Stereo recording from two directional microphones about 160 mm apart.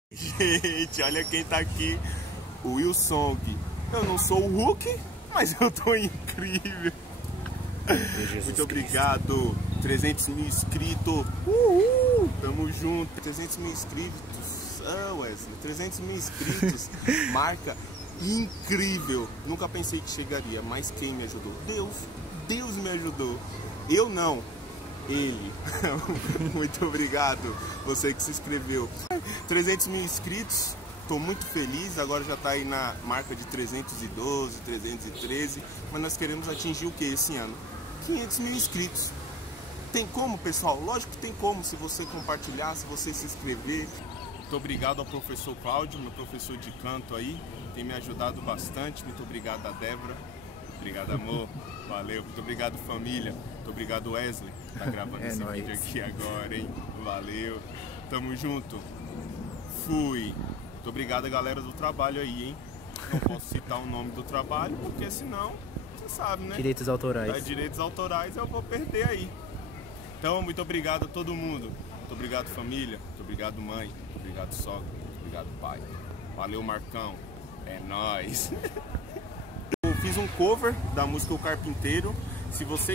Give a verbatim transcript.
Gente, olha quem tá aqui, o Wilson. Eu não sou o Hulk, mas eu tô incrível. Muito obrigado. trezentos mil inscritos. Uhul, tamo junto. trezentos mil inscritos. Ah, Wesley, trezentos mil inscritos. Marca incrível. Nunca pensei que chegaria, mas quem me ajudou? Deus. Deus me ajudou. Eu não. Ele. Muito obrigado. Você que se inscreveu. trezentos mil inscritos. Tô muito feliz. Agora já tá aí na marca de trezentos e doze, trezentos e treze. Mas nós queremos atingir o que esse ano? quinhentos mil inscritos. Tem como, pessoal? Lógico que tem como, se você compartilhar, se você se inscrever. Muito obrigado ao professor Cláudio, meu professor de canto aí, tem me ajudado bastante. Muito obrigado a Débora. Obrigado, amor. Valeu. Muito obrigado, família. Muito obrigado, Wesley. Tá gravando é esse nóis. vídeo aqui agora, hein? Valeu. Tamo junto. Fui. Muito obrigado, galera do trabalho aí, hein? Não posso citar o nome do trabalho, porque senão, você sabe, né? Direitos autorais. Tá, direitos autorais eu vou perder aí. Então, muito obrigado a todo mundo. Muito obrigado, família. Muito obrigado, mãe. Muito obrigado, sogra. Muito obrigado, pai. Valeu, Marcão. É nóis. Eu fiz um cover da música O Carpinteiro. Se você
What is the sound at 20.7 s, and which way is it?
Speech, 25° left (ahead or behind).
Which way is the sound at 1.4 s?
10° left (ahead or behind).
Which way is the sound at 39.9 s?
20° left (ahead or behind).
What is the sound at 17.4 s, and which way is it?
Speech, 20° left (ahead or behind).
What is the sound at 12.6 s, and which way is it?
Speech, 20° left (ahead or behind).